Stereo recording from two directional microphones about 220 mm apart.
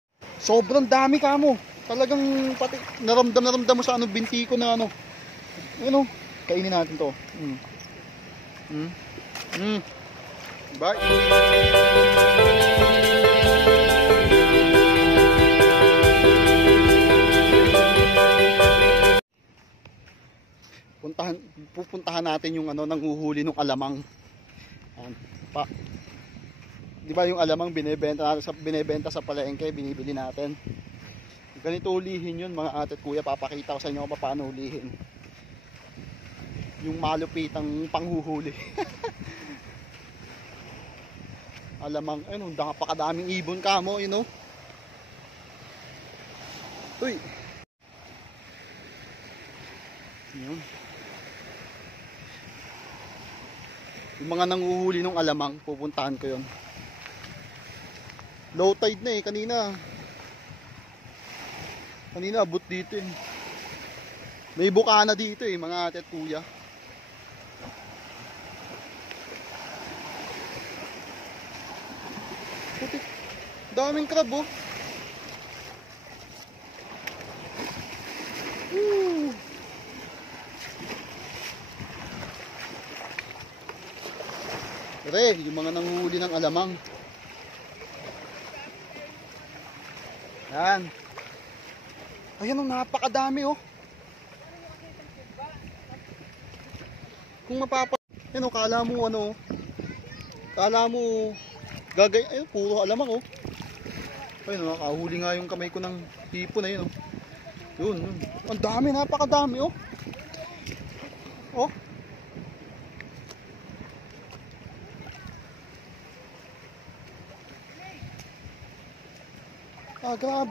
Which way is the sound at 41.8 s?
Centre (ahead or behind).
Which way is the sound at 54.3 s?
Centre (ahead or behind).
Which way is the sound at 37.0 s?
Centre (ahead or behind).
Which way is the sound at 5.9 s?
10° left (ahead or behind).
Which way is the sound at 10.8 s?
Centre (ahead or behind).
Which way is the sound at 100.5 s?
30° left (ahead or behind).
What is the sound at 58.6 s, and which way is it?
Speech, 15° left (ahead or behind).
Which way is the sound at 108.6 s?
10° left (ahead or behind).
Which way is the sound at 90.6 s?
10° left (ahead or behind).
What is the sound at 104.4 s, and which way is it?
Speech, 10° left (ahead or behind).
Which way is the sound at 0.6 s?
5° left (ahead or behind).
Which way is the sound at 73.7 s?
Centre (ahead or behind).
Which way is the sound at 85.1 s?
20° left (ahead or behind).